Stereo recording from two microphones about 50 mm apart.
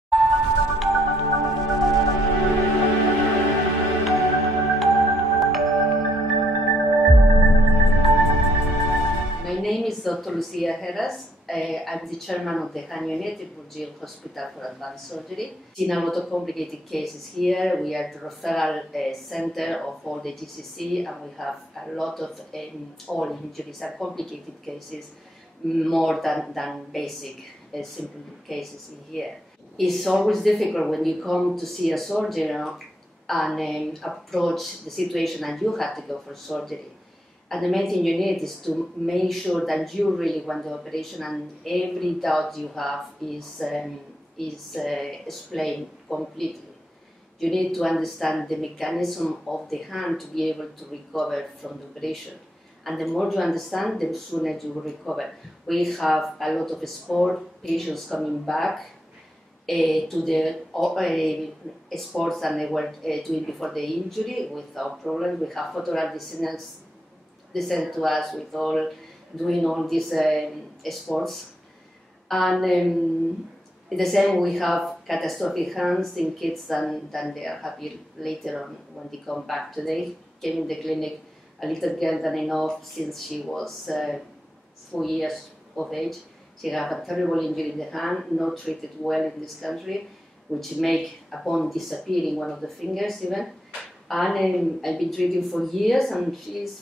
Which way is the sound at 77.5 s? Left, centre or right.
Centre.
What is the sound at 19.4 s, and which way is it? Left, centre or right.
Speech, centre.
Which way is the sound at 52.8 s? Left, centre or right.
Centre.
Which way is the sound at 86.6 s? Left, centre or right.
Centre.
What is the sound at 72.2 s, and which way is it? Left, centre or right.
Speech, centre.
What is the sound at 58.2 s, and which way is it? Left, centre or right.
Speech, centre.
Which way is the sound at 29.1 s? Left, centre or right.
Centre.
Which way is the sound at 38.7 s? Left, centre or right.
Centre.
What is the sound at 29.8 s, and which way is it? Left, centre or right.
Speech, centre.